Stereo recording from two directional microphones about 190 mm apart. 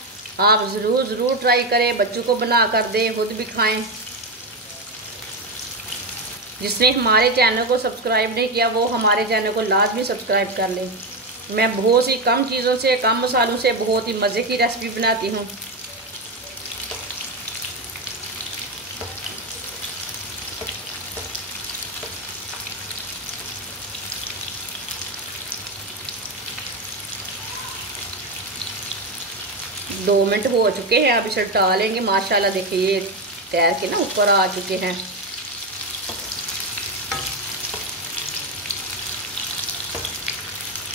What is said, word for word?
आप ज़रूर ज़रूर ट्राई करें, बच्चों को बना कर दें, खुद भी खाएं। जिसने हमारे चैनल को सब्सक्राइब नहीं किया वो हमारे चैनल को लाजमी सब्सक्राइब कर लें। मैं बहुत सी कम चीज़ों से, कम मसालों से बहुत ही मज़े की रेसिपी बनाती हूँ। दो मिनट हो चुके हैं, अब इसे डालेंगे। माशाल्लाह देखिए ये तैर के ना ऊपर आ चुके हैं।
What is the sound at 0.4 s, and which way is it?
Speech, 55° right (ahead or behind).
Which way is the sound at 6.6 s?
55° right (ahead or behind).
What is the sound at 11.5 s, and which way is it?
Speech, 55° right (ahead or behind).